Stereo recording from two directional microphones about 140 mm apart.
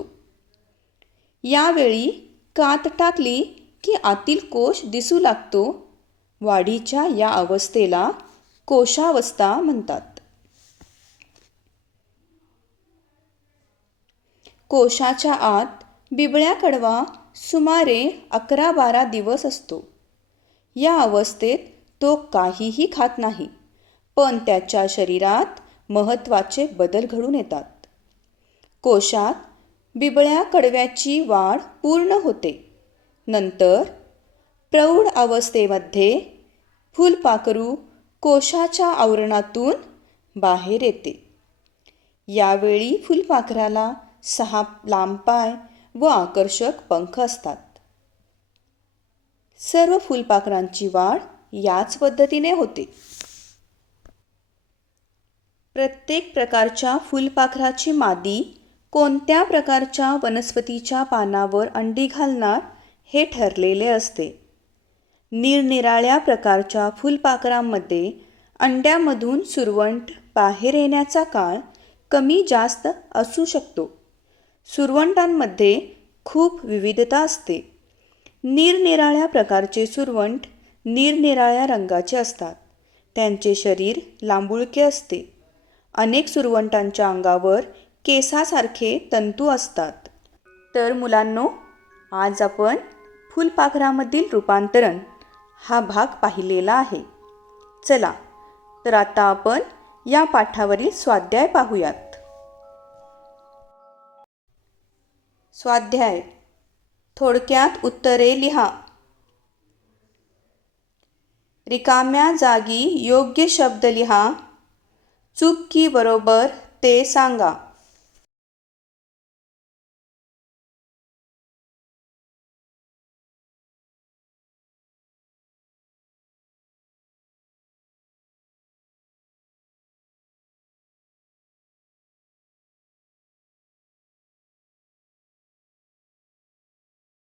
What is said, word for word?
यावेळी कात टाकली की आतील कोश दिसू लागतो. वाढीच्या या अवस्थेला कोशावस्था म्हणतात. कोशाच्या आत बिबळ्या कडवा सुमारे अकरा बारा दिवस असतो. या अवस्थेत तो काहीही खात नाही, पण त्याच्या शरीरात महत्त्वाचे बदल घडून येतात. कोशात बिबळ्या कडव्याची वाढ पूर्ण होते. नंतर प्रौढ अवस्थेमध्ये फुलपाखरू कोशाच्या आवरणातून बाहेर येते. यावेळी फुलपाखराला सहा लांब पाय व आकर्षक पंख असतात. सर्व फुलपाखरांची वाढ याच पद्धतीने होते. प्रत्येक प्रकारच्या फुलपाखराची मादी कोणत्या प्रकारच्या वनस्पतीच्या पानावर अंडी घालणार हे ठरलेले असते. निरनिराळ्या प्रकारच्या फुलपाखरांमध्ये अंड्यामधून सुरवंट बाहेर येण्याचा काळ कमी जास्त असू शकतो. सुरवंटांमध्ये खूप विविधता असते. निरनिराळ्या प्रकारचे सुरवंट निरनिराळ्या रंगाचे असतात. त्यांचे शरीर लांबुळके असते. अनेक सुरवंटांच्या अंगावर केसासारखे तंतू असतात. तर मुलांनो, आज आपण फुलपाखरामधील रूपांतरण हा भाग पाहिलेला आहे. चला तर आता आपण या पाठावरील स्वाध्याय पाहूयात. स्वाध्याय. थोडक्यात उत्तरे लिहा. रिकाम्या जागी योग्य शब्द लिहा. चूक की बरोबर ते सांगा.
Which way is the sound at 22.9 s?
25° left (ahead or behind).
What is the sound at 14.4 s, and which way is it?
A woman's voice, 20° left (ahead or behind).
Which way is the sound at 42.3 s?
25° left (ahead or behind).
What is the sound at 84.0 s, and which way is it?
A woman's voice, 25° left (ahead or behind).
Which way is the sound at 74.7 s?
25° left (ahead or behind).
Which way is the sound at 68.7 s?
25° left (ahead or behind).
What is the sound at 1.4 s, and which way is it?
A woman's voice, 20° left (ahead or behind).